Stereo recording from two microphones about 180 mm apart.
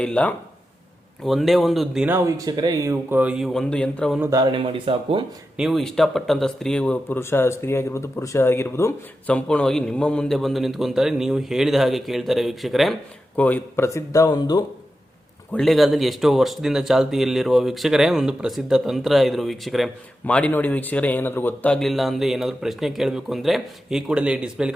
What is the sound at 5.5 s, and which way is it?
Speech, centre (ahead or behind).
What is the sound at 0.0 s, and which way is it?
Speech, 5° left (ahead or behind).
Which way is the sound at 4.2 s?
20° right (ahead or behind).